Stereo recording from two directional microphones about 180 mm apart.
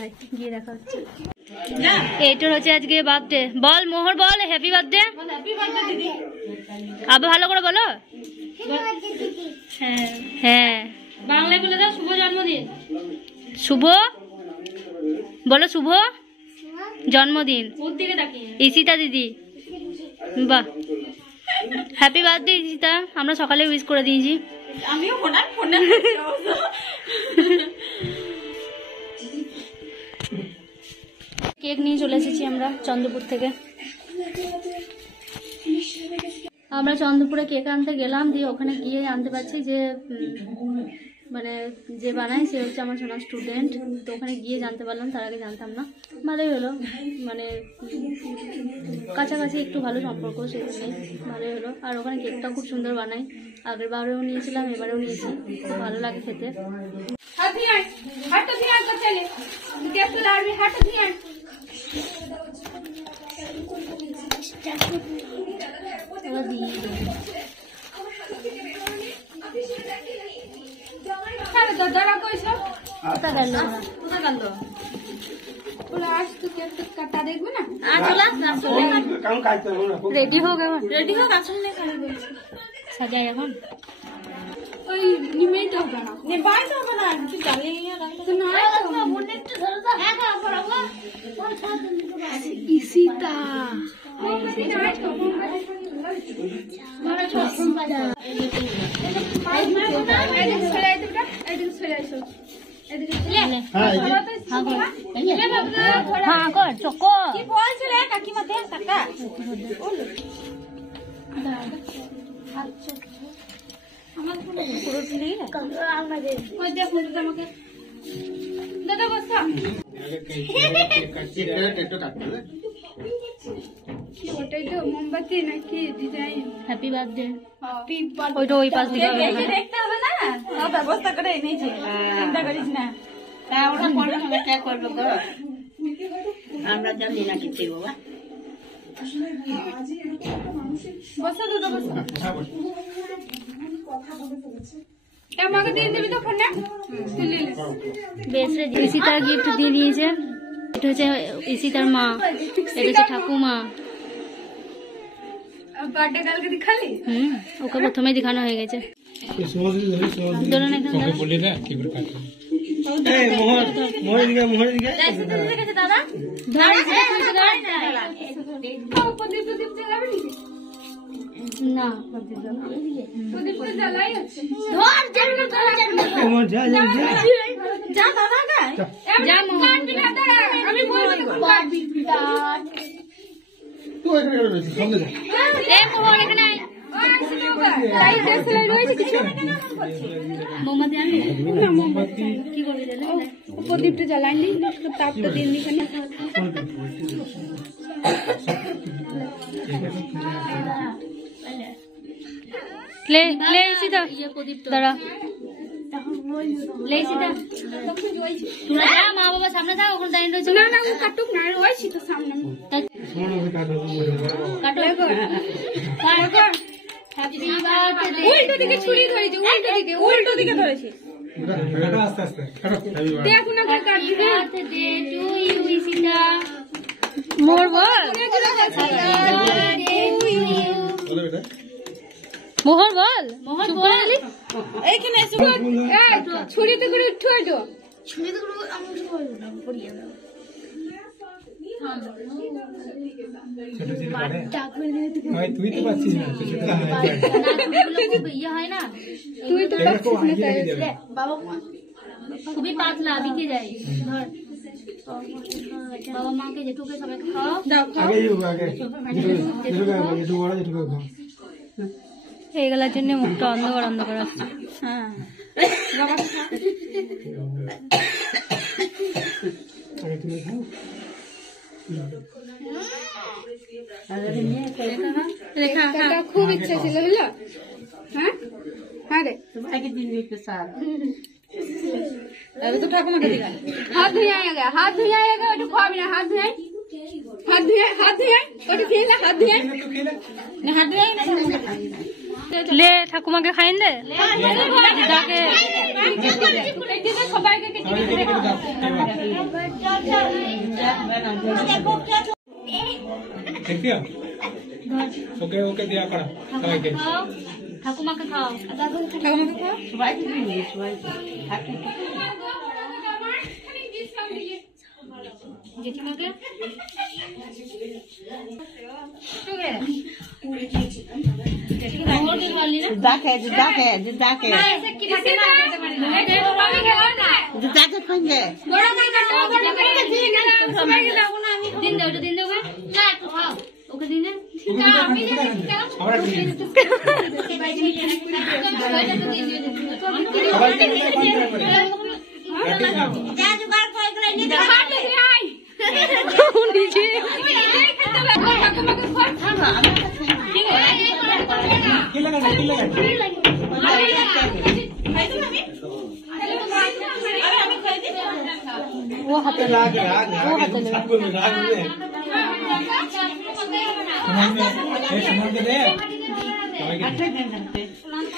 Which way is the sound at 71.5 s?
30° left (ahead or behind).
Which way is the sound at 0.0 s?
5° right (ahead or behind).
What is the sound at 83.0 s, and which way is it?
A woman's voice, 35° right (ahead or behind).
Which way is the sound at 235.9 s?
50° left (ahead or behind).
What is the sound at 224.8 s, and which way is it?
A child's voice, 30° left (ahead or behind).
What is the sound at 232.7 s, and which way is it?
Speech, 25° right (ahead or behind).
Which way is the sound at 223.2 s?
65° left (ahead or behind).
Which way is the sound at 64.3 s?
5° right (ahead or behind).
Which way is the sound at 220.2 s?
60° right (ahead or behind).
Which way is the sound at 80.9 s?
70° left (ahead or behind).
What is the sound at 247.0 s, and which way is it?
Speech, 55° left (ahead or behind).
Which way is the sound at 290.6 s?
45° right (ahead or behind).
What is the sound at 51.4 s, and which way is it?
A woman's voice, 20° right (ahead or behind).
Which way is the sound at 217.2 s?
40° left (ahead or behind).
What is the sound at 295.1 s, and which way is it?
A woman's voice, 10° right (ahead or behind).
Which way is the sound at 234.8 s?
55° right (ahead or behind).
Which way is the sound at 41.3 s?
20° right (ahead or behind).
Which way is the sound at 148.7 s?
10° left (ahead or behind).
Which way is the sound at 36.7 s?
25° right (ahead or behind).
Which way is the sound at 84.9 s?
25° left (ahead or behind).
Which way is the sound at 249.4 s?
55° left (ahead or behind).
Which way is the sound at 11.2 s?
80° right.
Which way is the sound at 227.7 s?
15° right (ahead or behind).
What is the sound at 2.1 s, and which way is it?
A woman's voice, centre (ahead or behind).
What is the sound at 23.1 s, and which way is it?
A woman's voice, 5° right (ahead or behind).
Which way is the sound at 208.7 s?
35° left (ahead or behind).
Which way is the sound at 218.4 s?
65° left (ahead or behind).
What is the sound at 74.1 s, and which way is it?
A woman's voice, 75° left (ahead or behind).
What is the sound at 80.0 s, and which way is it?
A woman's voice, 20° right (ahead or behind).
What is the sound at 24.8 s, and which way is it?
Speech, 50° right (ahead or behind).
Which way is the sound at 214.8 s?
65° left (ahead or behind).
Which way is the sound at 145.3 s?
40° right (ahead or behind).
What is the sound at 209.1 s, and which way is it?
Speech, 40° left (ahead or behind).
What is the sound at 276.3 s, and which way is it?
A woman's voice, 50° left (ahead or behind).